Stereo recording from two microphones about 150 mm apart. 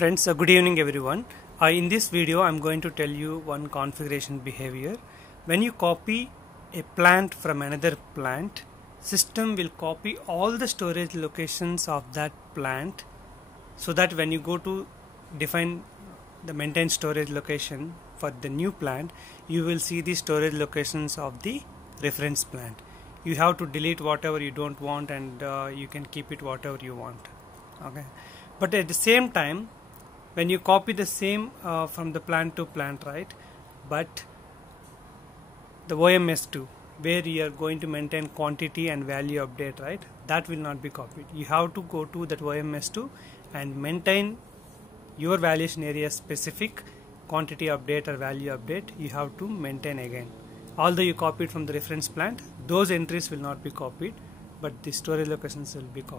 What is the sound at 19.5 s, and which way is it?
Speech, 15° right (ahead or behind).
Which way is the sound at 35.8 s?
10° right (ahead or behind).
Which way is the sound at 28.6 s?
10° right (ahead or behind).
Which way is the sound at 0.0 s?
15° right (ahead or behind).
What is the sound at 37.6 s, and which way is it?
Speech, 15° right (ahead or behind).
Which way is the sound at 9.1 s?
15° right (ahead or behind).